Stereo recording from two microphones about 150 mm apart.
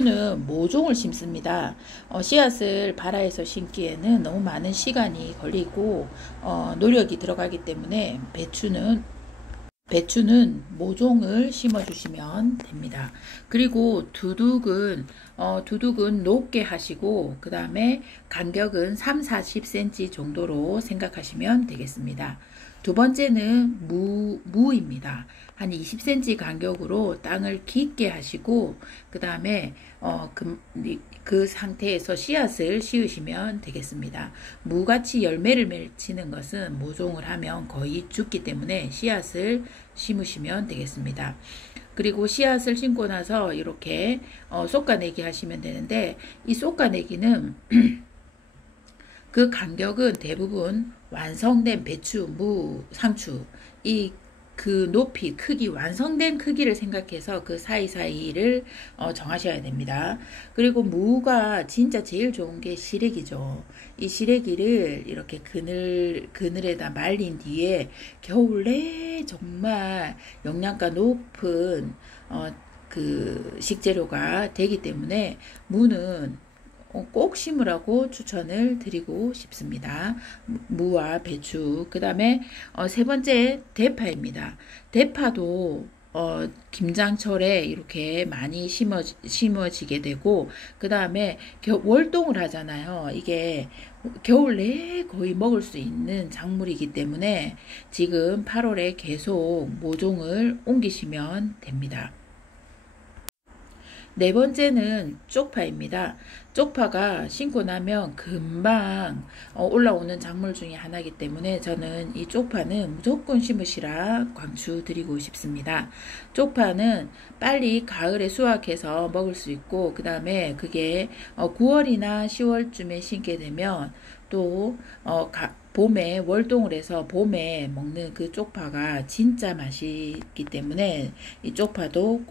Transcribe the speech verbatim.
는 모종을 심습니다. 어, 씨앗을 발아해서 심기에는 너무 많은 시간이 걸리고 어, 노력이 들어가기 때문에 배추는 배추는 모종을 심어 주시면 됩니다. 그리고 두둑은 어, 두둑은 높게 하시고 그 다음에 간격은 삼, 사십 센티미터 정도로 생각하시면 되겠습니다. 두 번째는 무, 무입니다. 한 이십 센티미터 간격으로 땅을 깊게 하시고 그 다음에 어, 그, 그 상태에서 씨앗을 씌우시면 되겠습니다. 무같이 열매를 맺히는 것은 모종을 하면 거의 죽기 때문에 씨앗을 심으시면 되겠습니다. 그리고 씨앗을 심고 나서 이렇게 어, 솎아내기 하시면 되는데 이 솎아내기는 그 간격은 대부분 완성된 배추, 무, 상추 이 그 높이, 크기, 완성된 크기를 생각해서 그 사이사이를 어, 정하셔야 됩니다. 그리고 무가 진짜 제일 좋은 게 시래기죠. 이 시래기를 이렇게 그늘, 그늘에다 말린 뒤에 겨울에 정말 영양가 높은 어, 그 식재료가 되기 때문에 무는 꼭 심으라고 추천을 드리고 싶습니다. 무와 배추. 그 다음에 어, 세 번째 대파입니다. 대파도 어, 김장철에 이렇게 많이 심어, 심어지게 되고 그 다음에 월동을 하잖아요. 이게 겨울 내에 거의 먹을 수 있는 작물이기 때문에 지금 팔월에 계속 모종을 옮기시면 됩니다. 네 번째는 쪽파입니다. 쪽파가 심고 나면 금방 올라오는 작물 중에 하나이기 때문에 저는 이 쪽파는 무조건 심으시라 강추드리고 싶습니다. 쪽파는 빨리 가을에 수확해서 먹을 수 있고 그 다음에 그게 구월이나 시월쯤에 심게 되면 또 어, 가, 봄에 월동을 해서 봄에 먹는 그 쪽파가 진짜 맛있기 때문에 이 쪽파도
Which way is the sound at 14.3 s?
5° left (ahead or behind).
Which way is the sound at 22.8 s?
15° left (ahead or behind).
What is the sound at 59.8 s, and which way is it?
Speech, 15° left (ahead or behind).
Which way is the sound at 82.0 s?
55° right (ahead or behind).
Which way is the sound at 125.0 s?
10° left (ahead or behind).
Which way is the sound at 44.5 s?
15° left (ahead or behind).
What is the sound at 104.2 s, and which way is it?
Speech, 10° left (ahead or behind).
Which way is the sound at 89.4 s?
5° left (ahead or behind).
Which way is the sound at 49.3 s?
15° left (ahead or behind).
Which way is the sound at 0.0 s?
10° left (ahead or behind).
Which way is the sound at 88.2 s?
65° right (ahead or behind).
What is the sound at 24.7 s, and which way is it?
Speech, 15° left (ahead or behind).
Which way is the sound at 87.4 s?
75° right (ahead or behind).